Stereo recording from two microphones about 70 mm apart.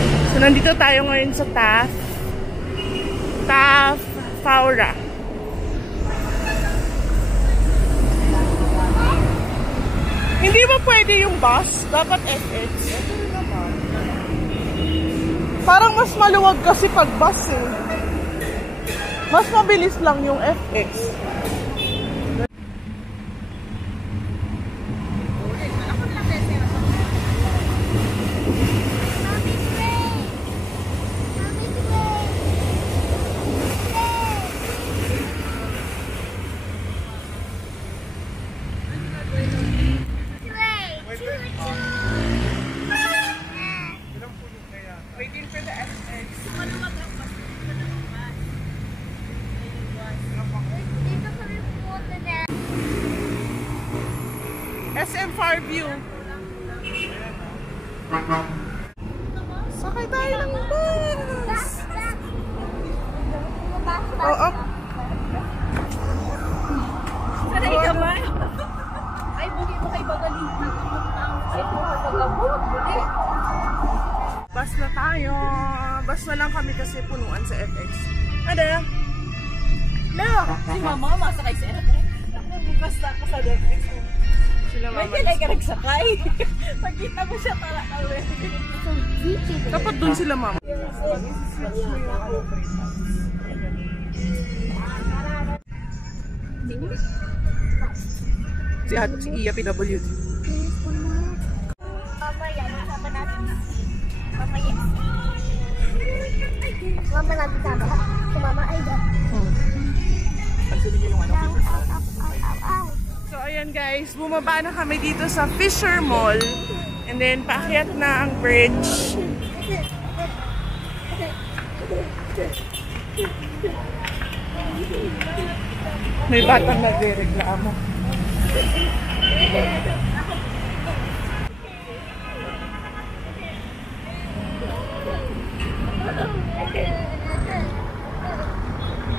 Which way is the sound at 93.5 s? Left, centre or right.
Left.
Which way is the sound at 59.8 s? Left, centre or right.
Centre.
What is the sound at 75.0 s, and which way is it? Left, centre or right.
Speech, left.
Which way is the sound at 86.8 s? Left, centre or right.
Left.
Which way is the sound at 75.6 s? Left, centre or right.
Left.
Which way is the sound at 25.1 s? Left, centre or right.
Centre.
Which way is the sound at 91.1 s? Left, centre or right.
Left.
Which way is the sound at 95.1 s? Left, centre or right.
Left.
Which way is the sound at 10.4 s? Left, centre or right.
Left.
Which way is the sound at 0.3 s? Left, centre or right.
Centre.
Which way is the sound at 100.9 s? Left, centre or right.
Left.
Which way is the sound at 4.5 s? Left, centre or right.
Left.